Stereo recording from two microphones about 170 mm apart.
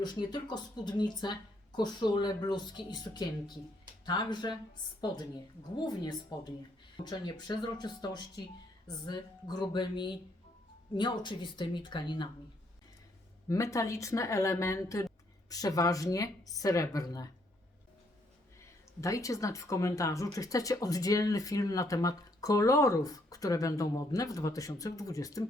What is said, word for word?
Już nie tylko spódnice, koszule, bluzki i sukienki, także spodnie, głównie spodnie. Łączenie przezroczystości z grubymi, nieoczywistymi tkaninami. Metaliczne elementy, przeważnie srebrne. Dajcie znać w komentarzu, czy chcecie oddzielny film na temat kolorów, które będą modne w dwa tysiące dwudziestym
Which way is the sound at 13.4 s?
20° left (ahead or behind).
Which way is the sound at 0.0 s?
25° left (ahead or behind).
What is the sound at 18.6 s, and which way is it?
Speech, 15° left (ahead or behind).